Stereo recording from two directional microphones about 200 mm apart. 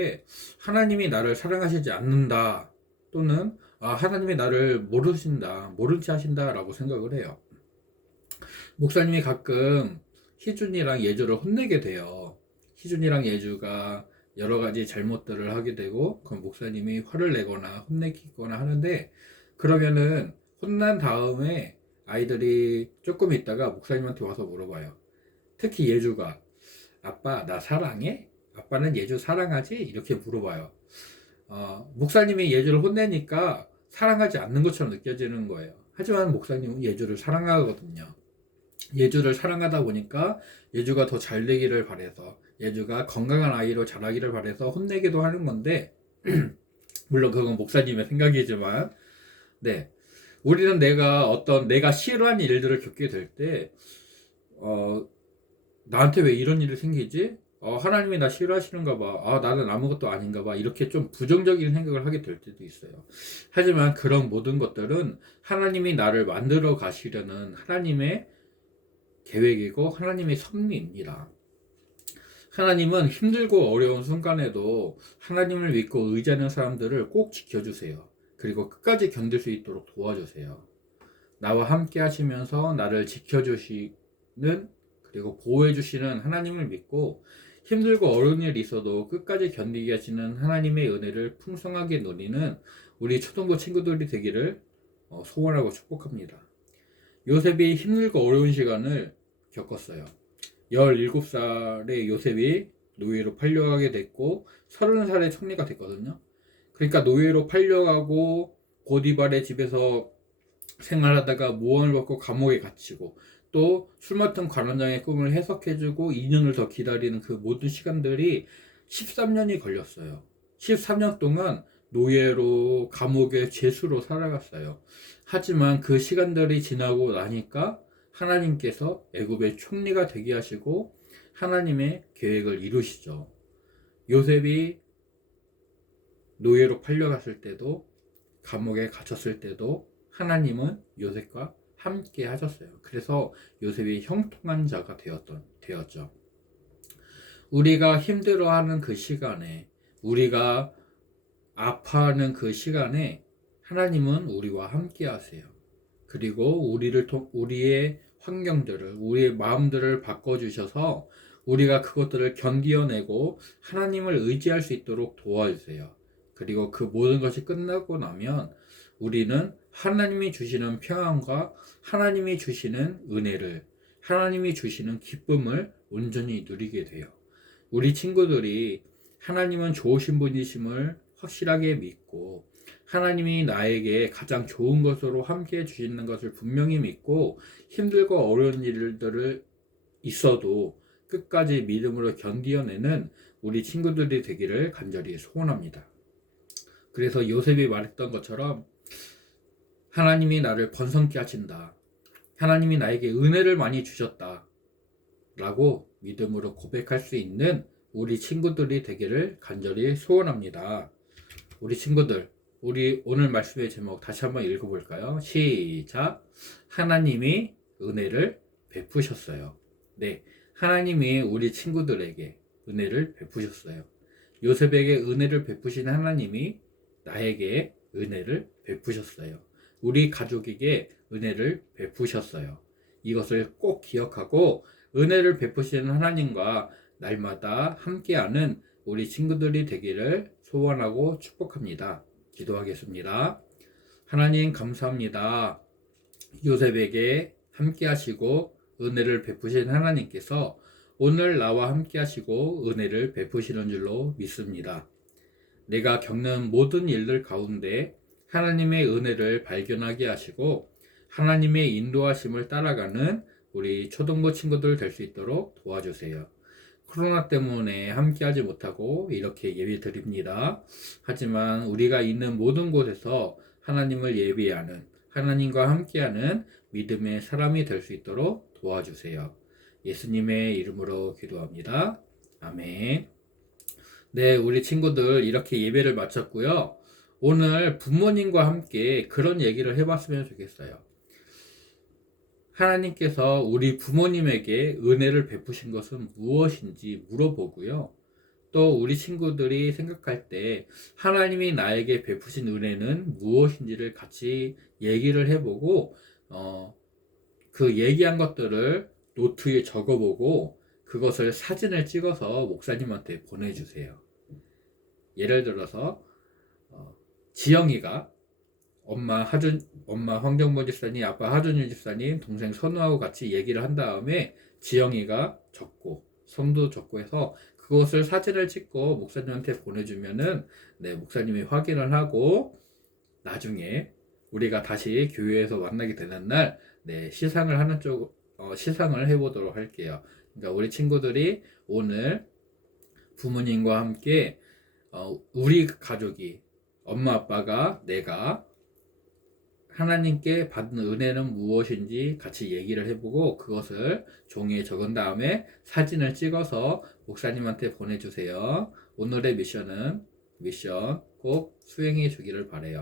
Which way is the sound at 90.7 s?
50° right (ahead or behind).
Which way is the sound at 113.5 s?
50° right (ahead or behind).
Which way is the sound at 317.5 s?
50° right (ahead or behind).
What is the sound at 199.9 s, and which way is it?
Speech, 50° right (ahead or behind).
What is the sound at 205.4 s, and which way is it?
Speech, 50° right (ahead or behind).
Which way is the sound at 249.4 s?
50° right (ahead or behind).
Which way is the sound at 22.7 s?
50° right (ahead or behind).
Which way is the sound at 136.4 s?
50° right (ahead or behind).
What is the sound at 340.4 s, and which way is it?
Speech, 50° right (ahead or behind).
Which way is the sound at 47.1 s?
50° right (ahead or behind).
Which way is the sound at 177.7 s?
50° right (ahead or behind).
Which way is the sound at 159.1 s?
50° right (ahead or behind).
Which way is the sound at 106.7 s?
50° right (ahead or behind).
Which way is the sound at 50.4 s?
50° right (ahead or behind).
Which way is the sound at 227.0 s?
50° right (ahead or behind).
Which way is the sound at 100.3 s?
50° right (ahead or behind).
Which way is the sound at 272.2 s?
50° right (ahead or behind).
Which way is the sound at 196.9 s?
50° right (ahead or behind).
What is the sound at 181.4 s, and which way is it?
Speech, 50° right (ahead or behind).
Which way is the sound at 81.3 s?
55° right (ahead or behind).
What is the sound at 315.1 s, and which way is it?
Speech, 50° right (ahead or behind).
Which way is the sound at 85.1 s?
50° right (ahead or behind).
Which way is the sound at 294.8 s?
50° right (ahead or behind).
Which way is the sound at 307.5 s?
50° right (ahead or behind).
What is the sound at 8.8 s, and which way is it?
Speech, 50° right (ahead or behind).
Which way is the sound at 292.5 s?
50° right (ahead or behind).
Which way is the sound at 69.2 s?
50° right (ahead or behind).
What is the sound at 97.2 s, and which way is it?
Speech, 50° right (ahead or behind).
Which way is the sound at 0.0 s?
50° right (ahead or behind).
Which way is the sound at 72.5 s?
50° right (ahead or behind).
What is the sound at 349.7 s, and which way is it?
Speech, 50° right (ahead or behind).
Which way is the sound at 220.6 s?
50° right (ahead or behind).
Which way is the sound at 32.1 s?
50° right (ahead or behind).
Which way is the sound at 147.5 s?
50° right (ahead or behind).